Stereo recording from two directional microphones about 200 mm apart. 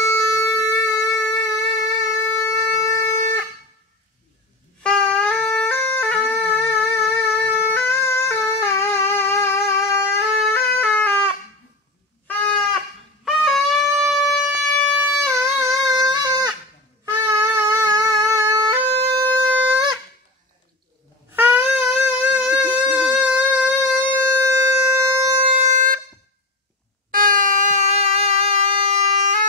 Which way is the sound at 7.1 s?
10° left (ahead or behind).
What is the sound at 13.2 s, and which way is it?
Wind instrument, centre (ahead or behind).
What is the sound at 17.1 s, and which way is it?
Wind instrument, 15° right (ahead or behind).